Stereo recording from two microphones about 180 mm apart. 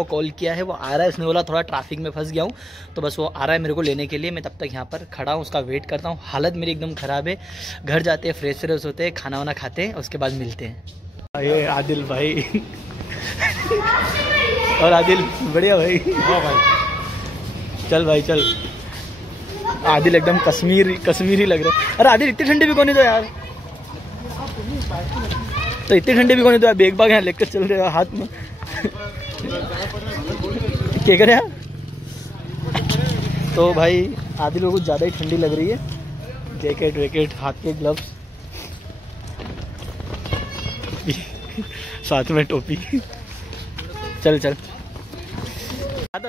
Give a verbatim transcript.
Call किया है, वो आ रहा है। उसने बोला थोड़ा ट्रैफिक में फंस गया हूँ, तो बस वो आ रहा है मेरे को लेने के लिए। मैं तब तक यहाँ पर खड़ा हूँ, उसका वेट करता हूँ। हालत मेरी एकदम ख़राब है। घर जाते हैं, फ्रेश फ्रेश होते हैं, खाना वाना खाते हैं, उसके बाद मिलते हैं। ये आदिल भाई और आदिल बढ़िया भाई। हाँ भाई चल भाई चल। आदिल एकदम कश्मीरी कश्मीरी लग रहा है। अरे आदिल इतनी ठंडी भी कौन है तो यार, तो इतनी ठंडी भी कौन है तो यार, बेग बाग यहाँ लेकर चल रहे हो हाथ में। क्या करे यार। तो भाई आदिल को कुछ ज़्यादा ही ठंडी लग रही है। जैकेट वैकेट, हाथ के ग्लव्स, साथ में टोपी। चल चल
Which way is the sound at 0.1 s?
5° left (ahead or behind).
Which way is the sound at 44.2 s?
10° left (ahead or behind).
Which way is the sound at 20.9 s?
5° left (ahead or behind).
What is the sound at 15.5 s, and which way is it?
Speech, 15° left (ahead or behind).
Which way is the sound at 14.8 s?
5° left (ahead or behind).